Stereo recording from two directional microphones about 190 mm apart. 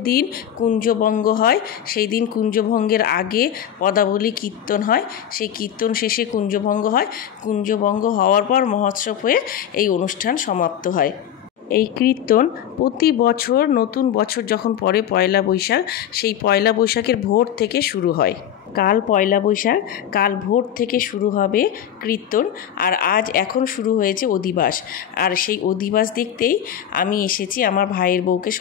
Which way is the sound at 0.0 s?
50° left (ahead or behind).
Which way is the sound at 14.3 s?
55° left (ahead or behind).